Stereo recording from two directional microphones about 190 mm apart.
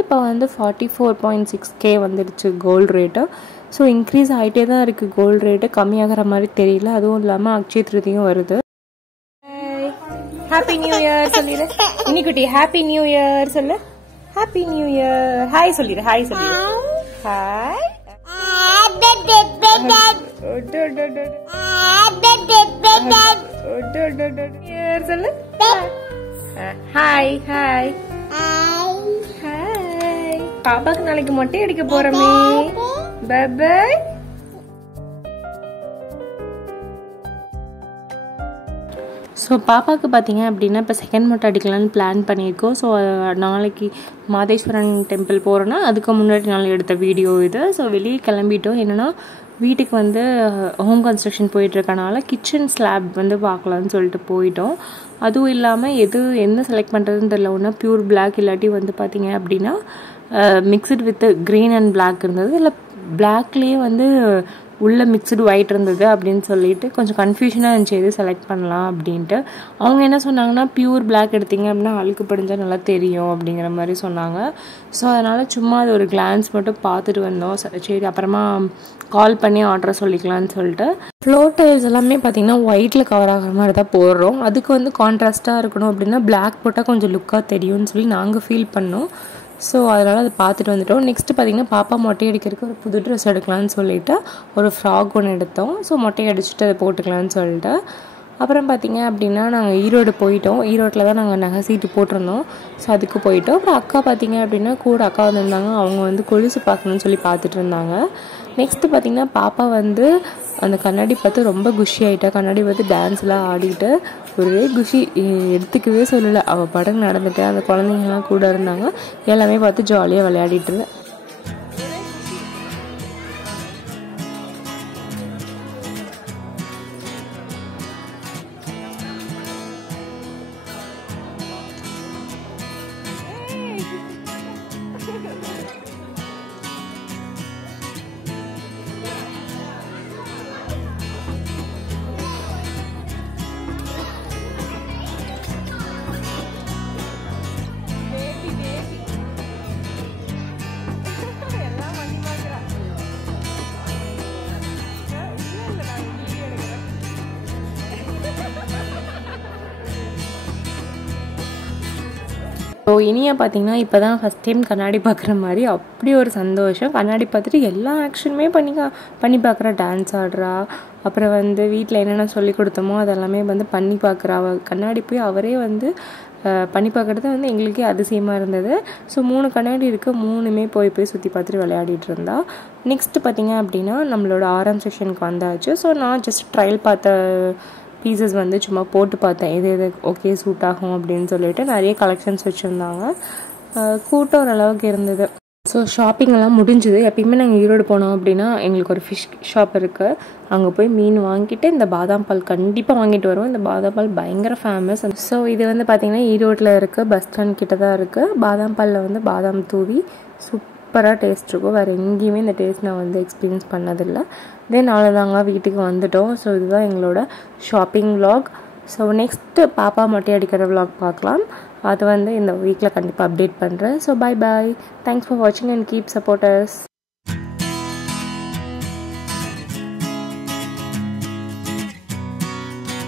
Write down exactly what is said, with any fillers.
இப்போ வந்து forty four point six K வந்துடுச்சு கோல்டு ரேட்டு. ஸோ இன்க்ரீஸ் ஆகிட்டே தான் இருக்குது கோல்டு ரேட்டு, கம்மியாகிற மாதிரி தெரியல. அதுவும் இல்லாமல் அக்ஷய திருதியும் வருது. ஹாப்பி நியூ இயர் சொல்லிடு இன்னைக்குட்டி. ஹாப்பி நியூ இயர் சொல்லு. Happy new year. ஹாய் சொல்லிடு. ஹாய் சொல்லிடு. ஹாய். சொல்லு. Hi hi hi. பாப்பாக்கு நாளைக்கு மொட்டை அடிக்க போறோமே. By by. ஸோ பாப்பாவுக்கு பார்த்தீங்க அப்படின்னா இப்போ செகண்ட் மொட்டை அடிக்கலான்னு பிளான் பண்ணியிருக்கோம். ஸோ நாளைக்கு மாதேஸ்வரன் டெம்பிள் போகிறோன்னா அதுக்கு முன்னாடி நாள் எடுத்த வீடியோ இது. ஸோ வெளியே கிளம்பிட்டோம். என்னென்னா வீட்டுக்கு வந்து ஹோம் கன்ஸ்ட்ரக்ஷன் போயிட்டுருக்கனால கிச்சன் ஸ்லாப் வந்து பார்க்கலான்னு சொல்லிட்டு போயிட்டோம். அதுவும் இல்லாமல் எது என்ன செலக்ட் பண்ணுறதுன்னு தெரியல. ஒன்றா ப்யூர் பிளாக் இல்லாட்டி வந்து பார்த்தீங்க அப்படின்னா mixed with green and black இருந்தது. இல்லை பிளாக்லேயே வந்து உள்ள மிக்சடு ஒயிட் இருந்தது அப்படின்னு சொல்லிட்டு கொஞ்சம் கன்ஃபியூஷனாக இருந்துச்சு எது செலக்ட் பண்ணலாம் அப்படின்ட்டு. அவங்க என்ன சொன்னாங்கன்னா பியூர் பிளாக் எடுத்திங்க அப்படின்னா அழுக்கு படிஞ்சால் நல்லா தெரியும் அப்படிங்கிற மாதிரி சொன்னாங்க. ஸோ அதனால் சும்மா அது ஒரு கிளான்ஸ் மட்டும் பார்த்துட்டு வந்தோம். சரி அப்புறமா கால் பண்ணி ஆர்டரை சொல்லிக்கலான்னு சொல்லிட்டு. ஃப்ளோர் டைல்ஸ் எல்லாமே பார்த்திங்கன்னா ஒயிட்டில் கவர் ஆகிற மாதிரி தான் போடுறோம். அதுக்கு வந்து கான்ட்ராஸ்ட்டாக இருக்கணும் அப்படின்னா பிளாக் போட்டால் கொஞ்சம் லுக்காக தெரியும்னு சொல்லி நாங்கள் ஃபீல் பண்ணோம். ஸோ அதனால் அதை பார்த்துட்டு வந்துட்டோம். நெக்ஸ்ட்டு பார்த்திங்கன்னா பாப்பா மொட்டை அடிக்கிறதுக்கு ஒரு புது ட்ரெஸ் எடுக்கலான்னு சொல்லிவிட்டு ஒரு ஃப்ராக் ஒன்று எடுத்தோம். ஸோ மொட்டை அடிச்சுட்டு அதை போட்டுக்கலான்னு சொல்லிட்டு அப்புறம் பார்த்திங்க அப்படின்னா நாங்கள் ஈரோடு போயிட்டோம். ஈரோட்டில் தான் நாங்கள் நகை சீட்டு போட்டிருந்தோம். ஸோ அதுக்கு போயிட்டோம். அப்புறம் அக்கா பார்த்திங்க அப்படின்னா கூட அக்கா வந்திருந்தாங்க. அவங்க வந்து கொலுசு பார்க்கணுன்னு சொல்லி பார்த்துட்டு இருந்தாங்க. நெக்ஸ்ட்டு பார்த்திங்கன்னா பாப்பா வந்து அந்த கண்ணாடி பார்த்து ரொம்ப குஷி ஆகிட்டா. கண்ணாடி பார்த்து டான்ஸ்லாம் ஆடிட்டு ஒரே குஷி, எடுத்துக்கவே சொல்லலை. அவள் படம் நடந்துட்டு அந்த குழந்தைங்கலாம் கூட இருந்தாங்க. எல்லாமே பார்த்து ஜாலியாக விளையாடிட்டு இருந்தேன். ஸோ இனியா பார்த்தீங்கன்னா இப்போ தான் ஃபஸ்ட் டைம் கண்ணாடி பார்க்குற மாதிரி அப்படி ஒரு சந்தோஷம். கண்ணாடி பார்த்துட்டு எல்லா ஆக்ஷனுமே பண்ணி பண்ணி பார்க்குறா. டான்ஸ் ஆடுறா. அப்புறம் வந்து வீட்டில் என்னென்ன சொல்லி கொடுத்தோமோ அதெல்லாமே வந்து பண்ணி பார்க்குறா. அவள் கண்ணாடி போய் அவரே வந்து பண்ணி பார்க்குறது வந்து எங்களுக்கே அதிசயமாக இருந்தது. ஸோ மூணு கண்ணாடி இருக்குது. மூணுமே போய் போய் சுற்றி பார்த்துட்டு விளையாடிட்டு இருந்தா. நெக்ஸ்ட்டு பார்த்திங்க அப்படின்னா நம்மளோட ஆரம் செஷனுக்கு வந்தாச்சு. ஸோ நான் ஜஸ்ட் ட்ரையல் பார்த்த பீசஸ் வந்து சும்மா போட்டு பார்த்தேன் எது எது ஓகே சூட் ஆகும் அப்படின்னு சொல்லிட்டு. நிறைய கலெக்ஷன்ஸ் வச்சுருந்தாங்க. கூட்டம் ஓரளவுக்கு இருந்தது. ஸோ ஷாப்பிங்கெல்லாம் முடிஞ்சுது. எப்பயுமே நாங்கள் ஈரோடு போனோம் அப்படின்னா எங்களுக்கு ஒரு ஃபிஷ் ஷாப் இருக்குது. அங்கே போய் மீன் வாங்கிட்டு இந்த பாதாம் பால் கண்டிப்பாக வாங்கிட்டு வருவோம். இந்த பாதாம் பால் பயங்கர ஃபேமஸ். ஸோ இது வந்து பார்த்திங்கன்னா ஈரோட்டில் இருக்குது. பஸ் ஸ்டாண்ட் கிட்ட தான் இருக்குது. பாதாம் பாலில் வந்து பாதாம் தூவி சூப்பராக டேஸ்ட் இருக்கும். வேறு எங்கேயுமே இந்த டேஸ்ட் நான் வந்து எக்ஸ்பீரியன்ஸ் பண்ணதில்லை. தென் அவ்வளோதாங்க வீட்டுக்கு வந்துட்டோம். ஸோ இதுதான் எங்களோட ஷாப்பிங் விலாக். ஸோ நெக்ஸ்ட்டு பாப்பா மொட்டை அடிக்கிற விலாக் பார்க்கலாம். அது வந்து இந்த வீக்கில் கண்டிப்பாக அப்டேட் பண்ணுறேன். So bye bye. Thanks for வாட்சிங் அண்ட் கீப் சப்போர்ட்டர்ஸ்.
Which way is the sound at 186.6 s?
15° left (ahead or behind).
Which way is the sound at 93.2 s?
15° left (ahead or behind).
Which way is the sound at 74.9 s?
15° right (ahead or behind).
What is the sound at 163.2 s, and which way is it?
A woman's voice, 15° left (ahead or behind).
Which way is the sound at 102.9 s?
20° left (ahead or behind).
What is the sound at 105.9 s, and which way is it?
A woman's voice, 15° left (ahead or behind).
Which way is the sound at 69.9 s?
10° right (ahead or behind).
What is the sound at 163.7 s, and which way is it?
A woman's voice, centre (ahead or behind).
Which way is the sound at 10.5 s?
15° right (ahead or behind).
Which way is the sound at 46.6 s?
5° left (ahead or behind).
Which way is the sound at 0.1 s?
20° left (ahead or behind).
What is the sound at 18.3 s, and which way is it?
Child singing, 10° right (ahead or behind).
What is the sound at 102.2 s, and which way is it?
A woman's voice, 10° left (ahead or behind).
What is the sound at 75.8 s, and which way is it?
A woman's voice, 5° right (ahead or behind).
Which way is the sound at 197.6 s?
15° right (ahead or behind).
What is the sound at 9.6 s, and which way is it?
Music, 15° right (ahead or behind).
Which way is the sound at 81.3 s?
20° left (ahead or behind).